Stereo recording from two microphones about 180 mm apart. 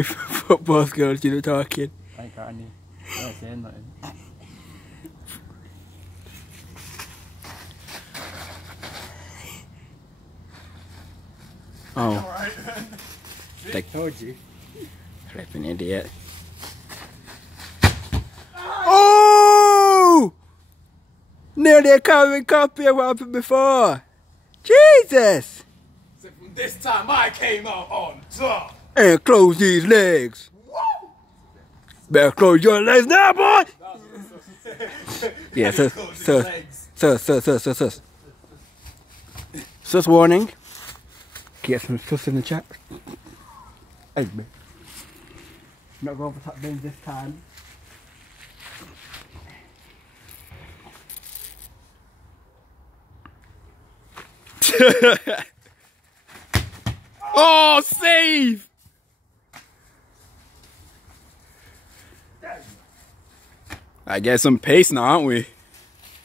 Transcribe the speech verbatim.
Football girls, you know, talking. I got any. I'm saying nothing. Oh. Alright then. I told you. Flipping idiot. Oh! Nearly a carbon copy of what happened before. Jesus! So from this time I came out on top. And close these legs. Woo! Better close your legs now, boy! Yeah, sus, sus, sus, sus, sus, sus, sus. Sus warning. Get some sus in the chat. Hey, man. Not going for top bins this time. Oh, save! I get some pace now, aren't we?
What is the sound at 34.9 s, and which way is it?
Chuckle, centre (ahead or behind).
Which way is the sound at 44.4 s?
25° right (ahead or behind).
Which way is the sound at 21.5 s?
5° left (ahead or behind).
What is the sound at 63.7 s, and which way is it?
Speech, 5° left (ahead or behind).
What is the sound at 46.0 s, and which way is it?
Speech, 10° left (ahead or behind).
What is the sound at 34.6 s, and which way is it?
Chuckle, 15° left (ahead or behind).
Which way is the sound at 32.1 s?
5° left (ahead or behind).